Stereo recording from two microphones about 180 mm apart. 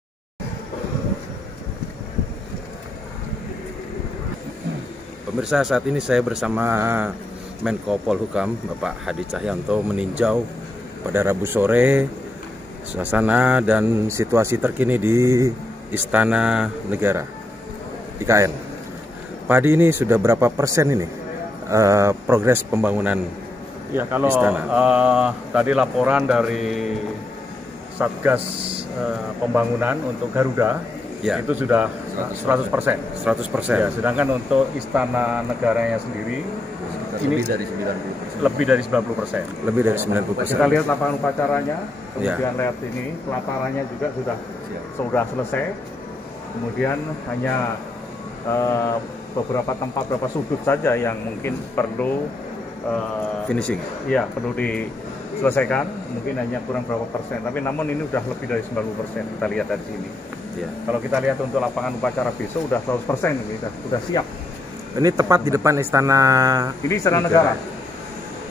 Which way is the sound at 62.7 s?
15° left (ahead or behind).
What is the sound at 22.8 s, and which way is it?
Speech, 10° right (ahead or behind).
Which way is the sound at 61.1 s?
Centre (ahead or behind).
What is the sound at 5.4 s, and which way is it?
A man's voice, 5° right (ahead or behind).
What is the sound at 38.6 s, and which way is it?
Speech, 5° right (ahead or behind).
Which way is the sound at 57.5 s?
10° left (ahead or behind).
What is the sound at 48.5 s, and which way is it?
Speech, 15° left (ahead or behind).